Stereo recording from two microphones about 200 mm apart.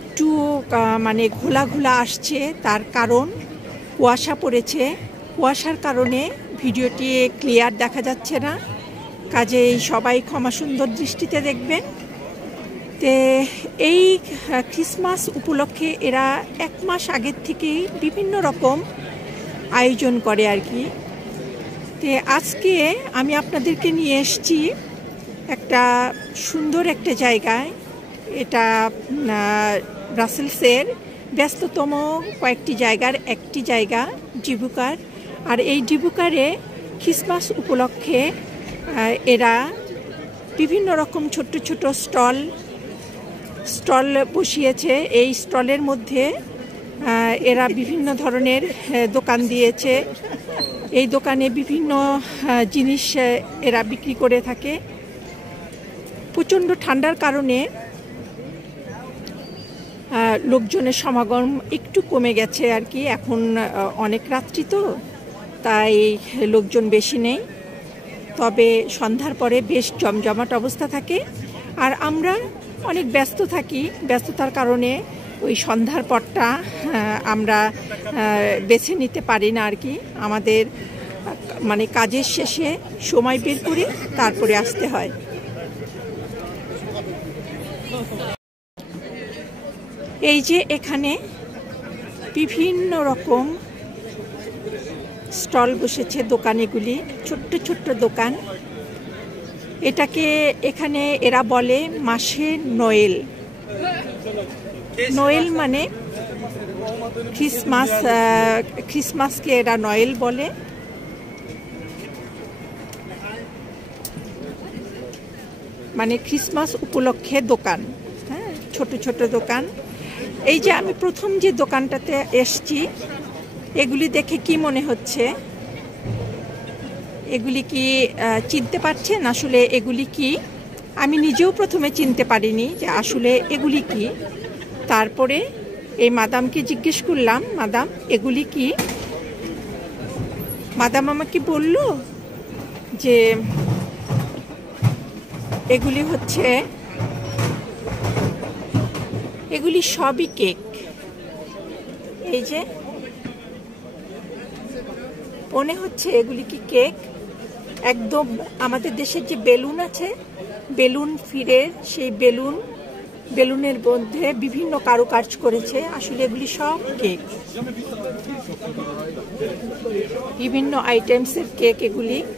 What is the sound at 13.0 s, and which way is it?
Speech, centre (ahead or behind).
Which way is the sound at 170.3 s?
5° right (ahead or behind).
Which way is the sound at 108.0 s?
Centre (ahead or behind).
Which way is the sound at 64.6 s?
Centre (ahead or behind).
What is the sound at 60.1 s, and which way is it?
Speech, centre (ahead or behind).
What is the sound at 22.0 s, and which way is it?
Speech, centre (ahead or behind).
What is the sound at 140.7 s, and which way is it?
A woman's voice, centre (ahead or behind).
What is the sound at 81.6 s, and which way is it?
A woman's voice, centre (ahead or behind).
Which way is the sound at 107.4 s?
Centre (ahead or behind).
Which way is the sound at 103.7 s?
50° left (ahead or behind).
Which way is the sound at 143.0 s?
Centre (ahead or behind).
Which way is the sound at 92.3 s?
Centre (ahead or behind).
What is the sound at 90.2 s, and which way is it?
Speech, centre (ahead or behind).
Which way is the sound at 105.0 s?
Centre (ahead or behind).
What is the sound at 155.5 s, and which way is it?
Speech, 5° left (ahead or behind).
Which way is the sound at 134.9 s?
5° right (ahead or behind).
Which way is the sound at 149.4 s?
Centre (ahead or behind).